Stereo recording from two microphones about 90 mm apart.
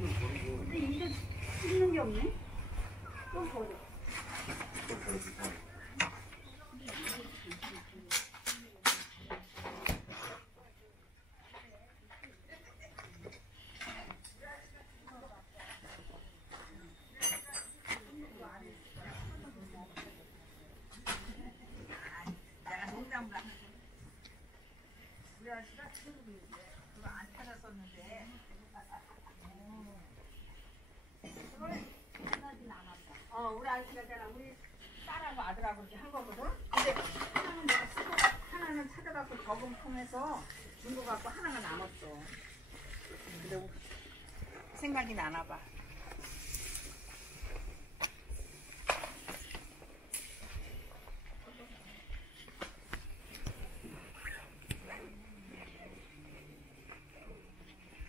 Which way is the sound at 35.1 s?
15° left (ahead or behind).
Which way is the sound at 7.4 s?
5° left (ahead or behind).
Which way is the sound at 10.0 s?
30° left (ahead or behind).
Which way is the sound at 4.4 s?
15° right (ahead or behind).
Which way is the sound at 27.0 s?
Centre (ahead or behind).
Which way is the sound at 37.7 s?
15° right (ahead or behind).